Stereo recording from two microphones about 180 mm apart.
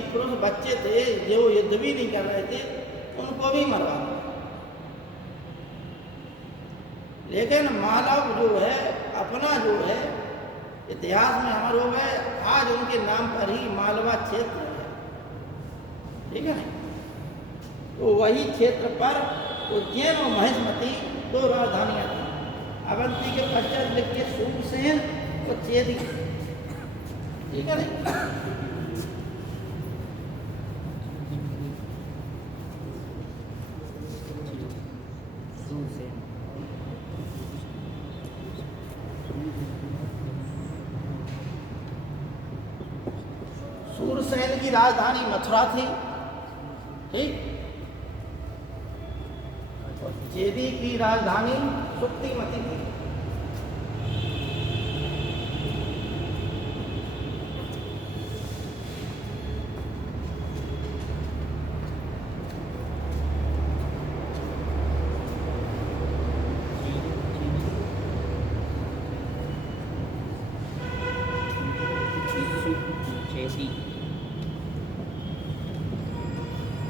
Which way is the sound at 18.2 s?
35° left (ahead or behind).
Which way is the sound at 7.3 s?
40° left (ahead or behind).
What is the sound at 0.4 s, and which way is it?
A man's voice, 40° left (ahead or behind).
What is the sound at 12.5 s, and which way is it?
A man's voice, 40° left (ahead or behind).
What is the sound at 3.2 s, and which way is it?
A man's voice, 40° left (ahead or behind).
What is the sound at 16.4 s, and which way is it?
A man's voice, 40° left (ahead or behind).